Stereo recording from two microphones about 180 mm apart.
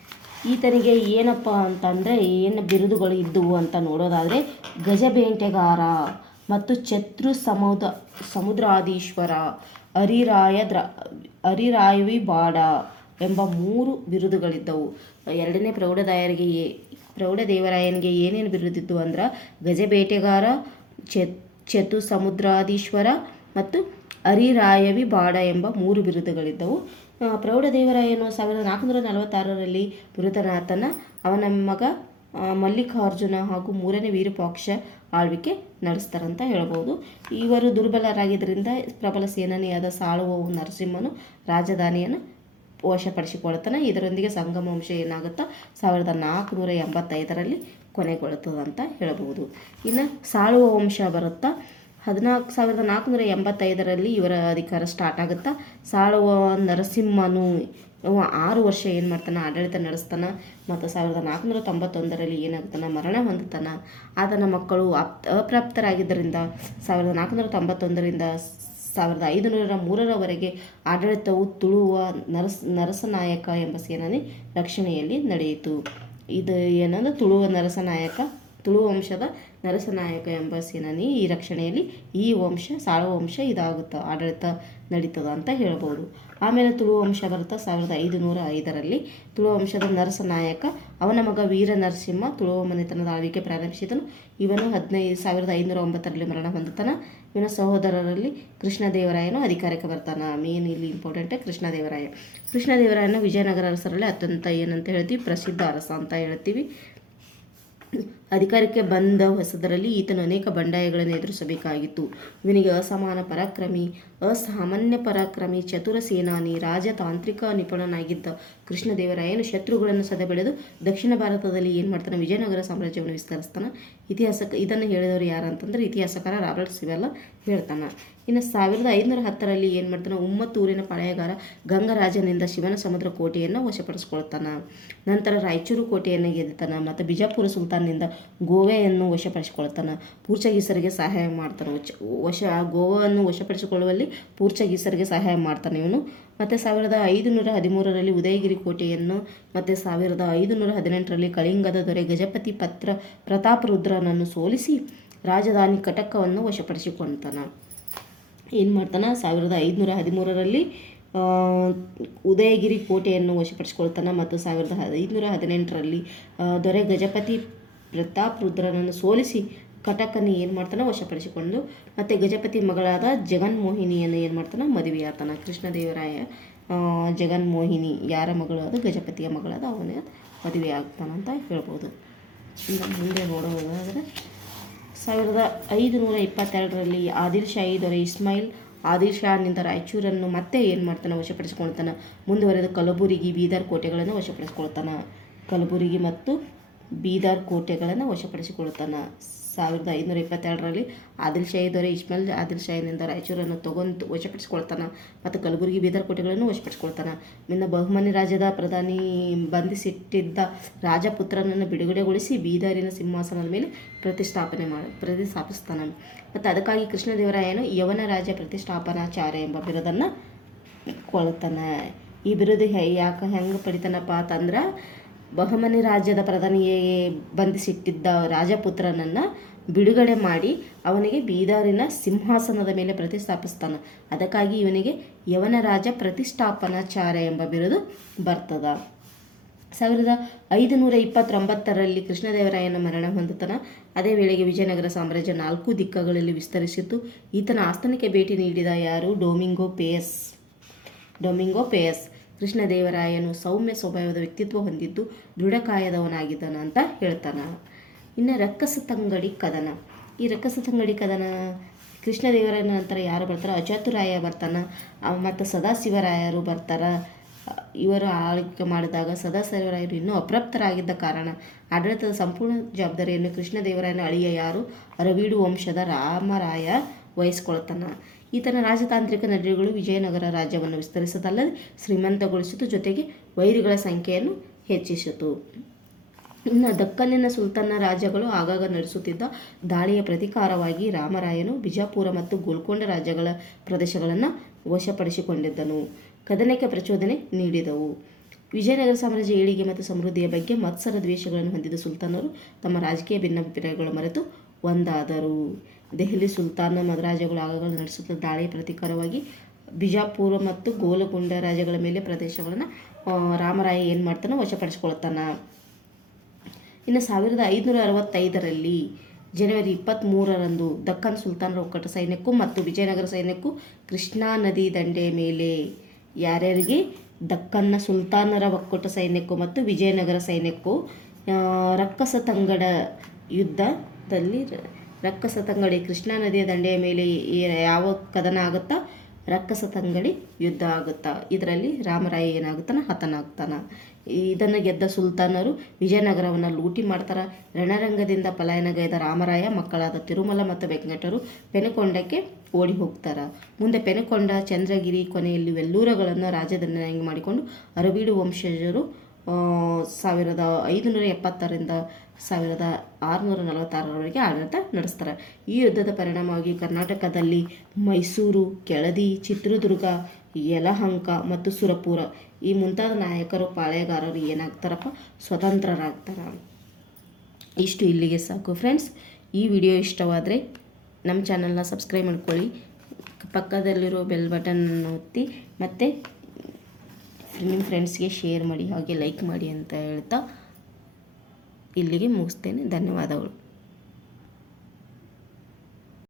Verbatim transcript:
ಈತನಿಗೆ ಏನಪ್ಪ ಅಂತಂದರೆ ಏನು ಬಿರುದುಗಳು ಇದ್ದವು ಅಂತ ನೋಡೋದಾದರೆ ಗಜಬೇಟೆಗಾರ ಮತ್ತು ಚತುರ್ ಸಮುದ್ರ ಸಮುದ್ರಾಧೀಶ್ವರ, ಹರಿರಾಯ ದ್ರ ಹರಿರಾಯವಿಬಾಡ ಎಂಬ ಮೂರು ಬಿರುದುಗಳಿದ್ದವು. ಎರಡನೇ ಪ್ರೌಢರಾಯರಿಗೆ ಏ ಪ್ರೌಢದೇವರಾಯನಿಗೆ ಏನೇನು ಬಿರುದಿದ್ದು ಅಂದ್ರೆ ಗಜಬೇಟೆಗಾರ, ಚ ಚತು ಸಮುದ್ರಾಧೀಶ್ವರ ಮತ್ತು ಹರಿರಾಯವಿಬಾಡ ಎಂಬ ಮೂರು ಬಿರುದುಗಳಿದ್ದವು. ಪ್ರೌಢದೇವರಾಯನು ಸಾವಿರದ ನಾಲ್ಕುನೂರ ನಲವತ್ತಾರರಲ್ಲಿ ಮೃತನಾತನ. ಅವನ ಮಗ ಮಲ್ಲಿಕಾರ್ಜುನ ಹಾಗೂ ಮೂರನೇ ವಿರೂಪಾಕ್ಷ ಆಳ್ವಿಕೆ ನಡೆಸ್ತಾರಂತ ಹೇಳ್ಬೋದು. ಇವರು ದುರ್ಬಲರಾಗಿದ್ದರಿಂದ ಪ್ರಬಲ ಸೇನಾನಿಯಾದ ಸಾಳುವ ನರಸಿಂಹನು ರಾಜಧಾನಿಯನ್ನು ವಶಪಡಿಸಿಕೊಳ್ತಾನೆ. ಇದರೊಂದಿಗೆ ಸಂಗಮ ವಂಶ ಏನಾಗುತ್ತಾ ಸಾವಿರದ ನಾಲ್ಕುನೂರ ಎಂಬತ್ತೈದರಲ್ಲಿ ಕೊನೆಗೊಳ್ಳುತ್ತದಂತ ಹೇಳ್ಬೋದು. ಇನ್ನು ಸಾಳುವ ವಂಶ ಬರುತ್ತಾ ಹದಿನಾಲ್ಕು ಸಾವಿರದ ನಾಲ್ಕುನೂರ ಎಂಬತ್ತೈದರಲ್ಲಿ ಇವರ ಅಧಿಕಾರ ಸ್ಟಾರ್ಟ್ ಆಗುತ್ತಾ. ಸಾಳುವ ನರಸಿಂಹನು ಆರು ವರ್ಷ ಏನು ಮಾಡ್ತಾನೆ ಆಡಳಿತ ನಡೆಸ್ತಾನೆ ಮತ್ತು ಸಾವಿರದ ನಾಲ್ಕುನೂರ ತೊಂಬತ್ತೊಂದರಲ್ಲಿ ಏನಾಗ್ತಾನೆ ಮರಣ ಹೊಂದುತ್ತಾನೆ. ಆತನ ಮಕ್ಕಳು ಅಪ್ ಅಪ್ರಾಪ್ತರಾಗಿದ್ದರಿಂದ ಸಾವಿರದ ನಾಲ್ಕುನೂರ ತೊಂಬತ್ತೊಂದರಿಂದ ಸಾವಿರದ ಐದುನೂರ ಮೂರರವರೆಗೆ ಆಡಳಿತವು ತುಳುವ ನರಸ ನರಸನಾಯಕ ಎಂಬ ಸೇನಾನಿ ರಕ್ಷಣೆಯಲ್ಲಿ ನಡೆಯಿತು. ಇದು ಏನಂದ್ರೆ ತುಳುವ ನರಸನಾಯಕ ತುಳು ವಂಶದ ನರಸನಾಯಕ ಎಂಬ ಸೇನಾನಿ ಈ ರಕ್ಷಣೆಯಲ್ಲಿ ಈ ವಂಶ ಸಾಳುವ ವಂಶ ಇದಾಗುತ್ತೆ ಆಡಳಿತ ನಡೀತದ ಅಂತ ಹೇಳ್ಬೋದು. ಆಮೇಲೆ ತುಳು ವಂಶ ಬರುತ್ತಾ ಸಾವಿರದ ಐದುನೂರ ಐದರಲ್ಲಿ. ತುಳು ವಂಶದ ನರಸನಾಯಕ ಅವನ ಮಗ ವೀರ ನರಸಿಂಹ ತುಳುವ ಮನೆತನದ ಆಳ್ವಿಕೆ ಪ್ರಾರಂಭಿಸಿದನು. ಇವನು ಹದಿನೈದು ಸಾವಿರದ ಐನೂರ ಒಂಬತ್ತರಲ್ಲಿ ಮರಣ ಹೊಂದುತ್ತಾನೆ. ಇವನ ಸಹೋದರರಲ್ಲಿ ಕೃಷ್ಣದೇವರಾಯನು ಅಧಿಕಾರಕ್ಕೆ ಬರ್ತಾನೆ. ಮೇನ್ ಇಲ್ಲಿ ಇಂಪಾರ್ಟೆಂಟ್ ಕೃಷ್ಣದೇವರಾಯ. ಕೃಷ್ಣದೇವರಾಯನ ವಿಜಯನಗರ ಅರಸರಲ್ಲಿ ಅತ್ಯಂತ ಏನಂತ ಹೇಳ್ತೀವಿ ಪ್ರಸಿದ್ಧ ಅರಸ ಅಂತ ಹೇಳ್ತೀವಿ. ಅಧಿಕಾರಕ್ಕೆ ಬಂದ ಹೊಸದರಲ್ಲಿ ಈತನು ಅನೇಕ ಬಂಡಾಯಗಳನ್ನು ಎದುರಿಸಬೇಕಾಗಿತ್ತು. ಇವನಿಗೆ ಅಸಮಾನ ಪರಾಕ್ರಮಿ, ಅಸಾಮಾನ್ಯ ಪರಾಕ್ರಮಿ, ಚತುರ ಸೇನಾನಿ, ರಾಜತಾಂತ್ರಿಕ ನಿಪುಣನಾಗಿದ್ದ ಕೃಷ್ಣದೇವರಾಯನು ಶತ್ರುಗಳನ್ನು ಸದೆಬೆಳೆದು ದಕ್ಷಿಣ ಭಾರತದಲ್ಲಿ ಏನು ಮಾಡ್ತಾನೆ ವಿಜಯನಗರ ಸಾಮ್ರಾಜ್ಯವನ್ನು ವಿಸ್ತರಿಸ್ತಾನೆ. ಇತಿಹಾಸಕ್ಕೆ ಇದನ್ನು ಹೇಳಿದವರು ಯಾರಂತಂದ್ರೆ ಇತಿಹಾಸಕಾರ ರಾಬರ್ಟ್ ಸಿವೆಲ್ಲ ಹೇಳ್ತಾನೆ. ಇನ್ನು ಸಾವಿರದ ಐದುನೂರ ಹತ್ತರಲ್ಲಿ ಏನು ಮಾಡ್ತಾನೆ ಉಮ್ಮತ್ತೂರಿನ ಪಾಳೆಯಗಾರ ಗಂಗರಾಜನಿಂದ ಶಿವನ ಸಮುದ್ರ ಕೋಟೆಯನ್ನು ವಶಪಡಿಸ್ಕೊಳ್ತಾನೆ. ನಂತರ ರಾಯಚೂರು ಕೋಟೆಯನ್ನು ಗೆದ್ತಾನೆ ಮತ್ತು ಬಿಜಾಪುರ ಸುಲ್ತಾನ್ನಿಂದ ಗೋವೆಯನ್ನು ವಶಪಡಿಸಿಕೊಳ್ತಾನೆ. ಪೋರ್ಚುಗೀಸರಿಗೆ ಸಹಾಯ ಮಾಡ್ತಾನೆ. ವಶ ಗೋವಾವನ್ನು ವಶಪಡಿಸಿಕೊಳ್ಳುವಲ್ಲಿ ಪೋರ್ಚುಗೀಸರಿಗೆ ಸಹಾಯ ಮಾಡ್ತಾನೆ ಇವನು. ಮತ್ತು ಸಾವಿರದ ಐದುನೂರ ಹದಿಮೂರರಲ್ಲಿ ಉದಯಗಿರಿ ಕೋಟೆಯನ್ನು ಮತ್ತು ಸಾವಿರದ ಐದುನೂರ ಹದಿನೆಂಟರಲ್ಲಿ ಕಳಿಂಗದ ದೊರೆ ಗಜಪತಿ ಪತ್ರ ಪ್ರತಾಪರುದ್ರನನ್ನು ಸೋಲಿಸಿ ರಾಜಧಾನಿ ಕಟಕವನ್ನು ವಶಪಡಿಸಿಕೊಳ್ತಾನೆ. ಏನು ಮಾಡ್ತಾನೆ ಸಾವಿರದ ಐದುನೂರ ಹದಿಮೂರರಲ್ಲಿ ಉದಯಗಿರಿ ಕೋಟೆಯನ್ನು ವಶಪಡಿಸಿಕೊಳ್ತಾನೆ ಮತ್ತು ಸಾವಿರದ ಐದುನೂರ ಹದಿನೆಂಟರಲ್ಲಿ ದೊರೆ ಗಜಪತಿ ಪ್ರತಾಪರುದ್ರನನ್ನು ಸೋಲಿಸಿ ಕಟಕನ್ನು ಏನು ಮಾಡ್ತಾನೆ ವಶಪಡಿಸಿಕೊಂಡು ಮತ್ತು ಗಜಪತಿ ಮಗಳಾದ ಜಗನ್ಮೋಹಿನಿಯನ್ನು ಏನು ಮಾಡ್ತಾನೆ ಮದುವೆಯಾಗ್ತಾನೆ. ಕೃಷ್ಣದೇವರಾಯ ಜಗನ್ಮೋಹಿನಿ ಯಾರ ಮಗಳು ಅದು ಗಜಪತಿಯ ಮಗಳಾದ ಅವನೇ ಮದುವೆ ಆಗ್ತಾನಂತ ಹೇಳ್ಬೋದು. ಇನ್ನು ಮುಂದೆ ನೋಡೋದಾದರೆ ಸಾವಿರದ ಐದುನೂರ ಇಪ್ಪತ್ತೆರಡರಲ್ಲಿ ಆದಿಲ್ ಶಾಹಿ ದೊರೆ ಇಸ್ಮಾಯಿಲ್ ಆದಿಲ್ ಶಾಹನಿಂದ ರಾಯಚೂರನ್ನು ಮತ್ತೆ ಏನು ಮಾಡ್ತಾನೆ ವಶಪಡಿಸಿಕೊಳ್ತಾನೆ. ಮುಂದುವರೆದು ಕಲಬುರಗಿ ಬೀದರ್ ಕೋಟೆಗಳನ್ನು ವಶಪಡಿಸಿಕೊಳ್ತಾನೆ. ಕಲಬುರಗಿ ಮತ್ತು ಬೀದರ್ ಕೋಟೆಗಳನ್ನು ವಶಪಡಿಸಿಕೊಳ್ತಾನೆ. ಸಾವಿರದ ಐನೂರ ಇಪ್ಪತ್ತೆರಡರಲ್ಲಿ ಆದಿಲ್ ಶಾಹಿ ದೊರೆ ಇಸ್ಮಾಯಿಲ್ ಆದಿಲ್ ಶಾಹಿನಿಂದ ರಾಯಚೂರನ್ನು ತಗೊಂಡು ವಶಪಡಿಸಿಕೊಳ್ತಾನೆ ಮತ್ತು ಕಲಬುರಗಿ ಬೀದರ್ ಕೋಟೆಗಳನ್ನು ವಶಪಡಿಸಿಕೊಳ್ತಾನೆ. ಇನ್ನು ಬಹುಮನಿ ರಾಜ್ಯದ ಪ್ರಧಾನಿ ಬಂಧಿಸಿಟ್ಟಿದ್ದ ರಾಜಪುತ್ರನನ್ನು ಬಿಡುಗಡೆಗೊಳಿಸಿ ಬೀದರಿನ ಸಿಂಹಾಸನದ ಮೇಲೆ ಪ್ರತಿಷ್ಠಾಪನೆ ಮಾಡಿ ಪ್ರತಿಷ್ಠಾಪಿಸ್ತಾನೆ. ಮತ್ತು ಅದಕ್ಕಾಗಿ ಕೃಷ್ಣದೇವರಾಯನು ಯವನ ರಾಜ್ಯ ಪ್ರತಿಷ್ಠಾಪನಾಚಾರ್ಯ ಎಂಬ ಬಿರುದನ್ನು ಕೊಳ್ತಾನೆ. ಈ ಬಿರುದು ಯಾಕೆ ಹೆಂಗೆ ಪಡಿತಾನಪ್ಪ ಅಂತಂದ್ರೆ ಬಹುಮನಿ ರಾಜ್ಯದ ಪ್ರಧಾನಿಯೇ ಬಂಧಿಸಿಟ್ಟಿದ್ದ ರಾಜಪುತ್ರನನ್ನು ಬಿಡುಗಡೆ ಮಾಡಿ ಅವನಿಗೆ ಬೀದರಿನ ಸಿಂಹಾಸನದ ಮೇಲೆ ಪ್ರತಿಷ್ಠಾಪಿಸ್ತಾನೆ. ಅದಕ್ಕಾಗಿ ಇವನಿಗೆ ಯವನ ರಾಜ ಪ್ರತಿಷ್ಠಾಪನಾಚಾರ್ಯ ಎಂಬ ಬಿರುದು ಬರ್ತದ. ಸಾವಿರದ ಐದುನೂರ ಇಪ್ಪತ್ತೊಂಬತ್ತರಲ್ಲಿ ಕೃಷ್ಣದೇವರಾಯನ ಮರಣ ಹೊಂದುತ್ತಾನೆ. ಅದೇ ವೇಳೆಗೆ ವಿಜಯನಗರ ಸಾಮ್ರಾಜ್ಯ ನಾಲ್ಕು ದಿಕ್ಕಗಳಲ್ಲಿ ವಿಸ್ತರಿಸಿತ್ತು. ಈತನ ಆಸ್ಥಾನಕ್ಕೆ ಭೇಟಿ ನೀಡಿದ ಯಾರು? ಡೊಮಿಂಗೋ ಪೇಯಸ್. ಡೊಮಿಂಗೋ ಪೇಯಸ್ ಕೃಷ್ಣದೇವರಾಯನು ಸೌಮ್ಯ ಸ್ವಭಾವದ ವ್ಯಕ್ತಿತ್ವ ಹೊಂದಿದ್ದು ದೃಢಕಾಯದವನಾಗಿದ್ದಾನ ಅಂತ ಹೇಳ್ತಾನೆ. ಇನ್ನು ರಕ್ಕಸತಂಗಡಿ ಕದನ. ಈ ರಕ್ಕಸತಂಗಡಿ ಕದನ ಕೃಷ್ಣದೇವರಾಯನ ನಂತರ ಯಾರು ಬರ್ತಾರೆ? ಅಚಾತುರಾಯ ಬರ್ತಾನೆ ಮತ್ತು ಸದಾಶಿವರಾಯರು ಬರ್ತಾರೆ. ಇವರು ಆಳ್ವಿಕೆ ಮಾಡಿದಾಗ ಸದಾಶಿವರಾಯರು ಇನ್ನೂ ಅಪ್ರಾಪ್ತರಾಗಿದ್ದ ಕಾರಣ ಆಡಳಿತದ ಸಂಪೂರ್ಣ ಜವಾಬ್ದಾರಿಯನ್ನು ಕೃಷ್ಣದೇವರಾಯನ ಅಳಿಯ ಯಾರು? ಅರವೀಡು ವಂಶದ ರಾಮರಾಯ ವಹಿಸ್ಕೊಳ್ತಾನೆ. ಈತನ ರಾಜತಾಂತ್ರಿಕ ನಡೆಗಳು ವಿಜಯನಗರ ರಾಜ್ಯವನ್ನು ವಿಸ್ತರಿಸದಲ್ಲದೆ ಶ್ರೀಮಂತಗೊಳಿಸಿತು, ಜೊತೆಗೆ ವೈರಿಗಳ ಸಂಖ್ಯೆಯನ್ನು ಹೆಚ್ಚಿಸಿತು. ಇನ್ನು ದಕ್ಕನಿನ ಸುಲ್ತಾನ ರಾಜ್ಯಗಳು ಆಗಾಗ ನಡೆಸುತ್ತಿದ್ದ ದಾಳಿಯ ಪ್ರತೀಕಾರವಾಗಿ ರಾಮರಾಯನು ಬಿಜಾಪುರ ಮತ್ತು ಗೋಲ್ಕೊಂಡ ರಾಜ್ಯಗಳ ಪ್ರದೇಶಗಳನ್ನು ವಶಪಡಿಸಿಕೊಂಡಿದ್ದನು. ಕದನಕ್ಕೆ ಪ್ರಚೋದನೆ ನೀಡಿದವು. ವಿಜಯನಗರ ಸಾಮ್ರಾಜ್ಯ ಏಳಿಗೆ ಮತ್ತು ಸಮೃದ್ಧಿಯ ಬಗ್ಗೆ ಮತ್ಸರ ದ್ವೇಷಗಳನ್ನು ಹೊಂದಿದ ಸುಲ್ತಾನರು ತಮ್ಮ ರಾಜಕೀಯ ಭಿನ್ನಾಭಿಪ್ರಾಯಗಳು ಮರೆತು ಒಂದಾದರು. ದೆಹಲಿ ಸುಲ್ತಾನ ಮಹಾರಾಜಗಳು ಆಗಾಗ ನಡೆಸುತ್ತಿದ್ದ ದಾಳಿಯ ಪ್ರತೀಕಾರವಾಗಿ ಬಿಜಾಪುರ ಮತ್ತು ಗೋಲಕೊಂಡ ರಾಜ್ಯಗಳ ಮೇಲೆ ಪ್ರದೇಶಗಳನ್ನು ರಾಮರಾಯ ಏನು ಮಾಡ್ತಾನೆ? ವಶಪಡಿಸ್ಕೊಳ್ತಾನೆ. ಇನ್ನು ಸಾವಿರದ ಐದುನೂರ ಅರವತ್ತೈದರಲ್ಲಿ ಜನವರಿ ಇಪ್ಪತ್ತ್ಮೂರರಂದು ದಕ್ಕನ್ ಸುಲ್ತಾನರ ಒಕ್ಕೂಟ ಸೈನ್ಯಕ್ಕೂ ಮತ್ತು ವಿಜಯನಗರ ಸೈನ್ಯಕ್ಕೂ ಕೃಷ್ಣಾ ನದಿ ದಂಡೆಯ ಮೇಲೆ ಯಾರ್ಯಾರಿಗೆ? ದಕ್ಕನ್ನ ಸುಲ್ತಾನರ ಒಕ್ಕೂಟ ಸೈನ್ಯಕ್ಕೂ ಮತ್ತು ವಿಜಯನಗರ ಸೈನ್ಯಕ್ಕೂ ರಕ್ಕಸತಂಗಡ ಯುದ್ಧದಲ್ಲಿ ರಕ್ಕಸತಂಗಡಿ ಕೃಷ್ಣಾ ನದಿಯ ದಂಡೆಯ ಮೇಲೆ ಯಾವ ಕದನ ಆಗುತ್ತಾ? ರಕ್ಕಸತಂಗಡಿ ಯುದ್ಧ ಆಗುತ್ತಾ. ಇದರಲ್ಲಿ ರಾಮರಾಯ ಏನಾಗುತ್ತಾನೆ? ಹತನಾಗ್ತಾನೆ. ಇದನ್ನು ಗೆದ್ದ ಸುಲ್ತಾನರು ವಿಜಯನಗರವನ್ನು ಲೂಟಿ ಮಾಡ್ತಾರೆ. ರಣರಂಗದಿಂದ ಪಲಾಯನಗೈದ ರಾಮರಾಯ ಮಕ್ಕಳಾದ ತಿರುಮಲ ಮತ್ತು ವೆಂಕಟರು ಪೆನುಕೊಂಡಕ್ಕೆ ಓಡಿ ಹೋಗ್ತಾರೆ. ಮುಂದೆ ಪೆನುಕೊಂಡ, ಚಂದ್ರಗಿರಿ, ಕೊನೆಯಲ್ಲಿ ವೆಲ್ಲೂರುಗಳನ್ನು ರಾಜಧಾನಿಯಾಗಿ ಮಾಡಿಕೊಂಡು ಅರವೀಡು ವಂಶಜರು ಸಾವಿರದ ಐದುನೂರ ಎಪ್ಪತ್ತರಿಂದ ಸಾವಿರದ ಆರುನೂರ ನಲವತ್ತಾರರವರೆಗೆ ಆಡಳಿತ ನಡೆಸ್ತಾರೆ. ಈ ಯುದ್ಧದ ಪರಿಣಾಮವಾಗಿ ಕರ್ನಾಟಕದಲ್ಲಿ ಮೈಸೂರು, ಕೆಳದಿ, ಚಿತ್ರದುರ್ಗ, ಯಲಹಂಕ ಮತ್ತು ಸುರಪುರ ಈ ಮುಂತಾದ ನಾಯಕರು ಪಾಳೆಯಗಾರರು ಏನಾಗ್ತಾರಪ್ಪ? ಸ್ವತಂತ್ರರಾಗ್ತಾರೆ. ಇಷ್ಟು ಇಲ್ಲಿಗೆ ಸಾಕು ಫ್ರೆಂಡ್ಸ್. ಈ ವಿಡಿಯೋ ಇಷ್ಟವಾದರೆ ನಮ್ಮ ಚಾನಲ್ನ ಸಬ್ಸ್ಕ್ರೈಬ್ ಮಾಡ್ಕೊಳ್ಳಿ, ಪಕ್ಕದಲ್ಲಿರೋ ಬೆಲ್ ಬಟನ್ ಒತ್ತಿ ಮತ್ತು ನಿಮ್ಮ ಫ್ರೆಂಡ್ಸ್ಗೆ ಶೇರ್ ಮಾಡಿ, ಹಾಗೆ ಲೈಕ್ ಮಾಡಿ ಅಂತ ಹೇಳ್ತಾ ಇಲ್ಲಿಗೆ ಮುಗಿಸ್ತೇನೆ. ಧನ್ಯವಾದಗಳು.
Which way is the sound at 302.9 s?
45° left (ahead or behind).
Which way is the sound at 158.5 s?
35° left (ahead or behind).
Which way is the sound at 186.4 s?
40° left (ahead or behind).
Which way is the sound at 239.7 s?
45° left (ahead or behind).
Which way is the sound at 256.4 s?
50° left (ahead or behind).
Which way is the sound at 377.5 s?
50° left (ahead or behind).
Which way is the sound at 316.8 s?
45° left (ahead or behind).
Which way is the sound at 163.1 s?
40° left (ahead or behind).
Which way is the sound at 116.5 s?
50° left (ahead or behind).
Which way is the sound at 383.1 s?
60° left (ahead or behind).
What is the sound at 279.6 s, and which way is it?
Speech, 50° left (ahead or behind).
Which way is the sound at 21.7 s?
45° left (ahead or behind).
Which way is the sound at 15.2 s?
60° left (ahead or behind).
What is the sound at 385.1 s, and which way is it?
A woman's voice, 45° left (ahead or behind).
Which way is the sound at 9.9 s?
40° left (ahead or behind).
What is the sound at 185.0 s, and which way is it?
Speech, 40° left (ahead or behind).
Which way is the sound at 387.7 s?
40° left (ahead or behind).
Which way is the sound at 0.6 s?
40° left (ahead or behind).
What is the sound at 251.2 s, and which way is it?
A woman's voice, 45° left (ahead or behind).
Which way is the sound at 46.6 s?
45° left (ahead or behind).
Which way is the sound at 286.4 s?
45° left (ahead or behind).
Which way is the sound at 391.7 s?
65° left (ahead or behind).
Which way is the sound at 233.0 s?
50° left (ahead or behind).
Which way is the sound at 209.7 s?
45° left (ahead or behind).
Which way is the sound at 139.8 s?
50° left (ahead or behind).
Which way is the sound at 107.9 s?
50° left (ahead or behind).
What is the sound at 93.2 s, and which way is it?
A woman's voice, 45° left (ahead or behind).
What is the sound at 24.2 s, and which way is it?
A woman's voice, 50° left (ahead or behind).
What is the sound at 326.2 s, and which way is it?
A woman's voice, 45° left (ahead or behind).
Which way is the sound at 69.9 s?
45° left (ahead or behind).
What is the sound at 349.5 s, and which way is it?
Speech, 50° left (ahead or behind).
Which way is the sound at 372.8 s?
45° left (ahead or behind).